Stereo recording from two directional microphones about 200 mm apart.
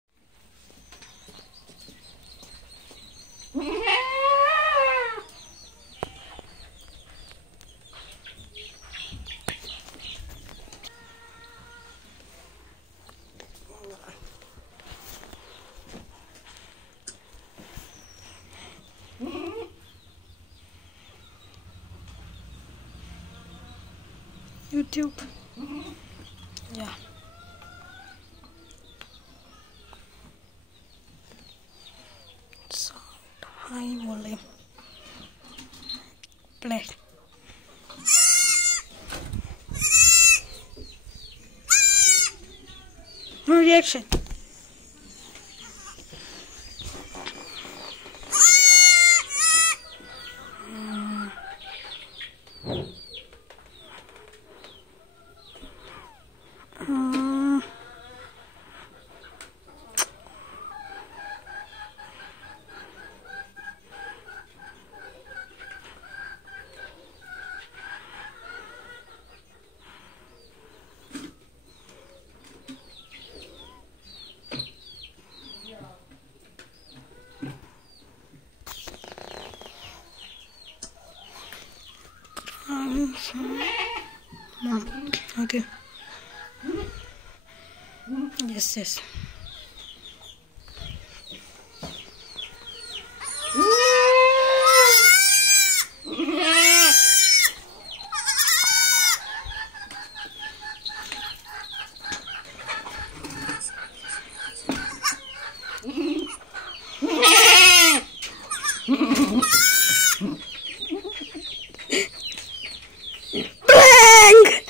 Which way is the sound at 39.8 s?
15° right (ahead or behind).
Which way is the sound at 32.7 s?
5° right (ahead or behind).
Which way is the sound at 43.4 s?
5° right (ahead or behind).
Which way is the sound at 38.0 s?
20° right (ahead or behind).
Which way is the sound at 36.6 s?
Centre (ahead or behind).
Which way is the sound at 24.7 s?
5° left (ahead or behind).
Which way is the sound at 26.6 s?
Centre (ahead or behind).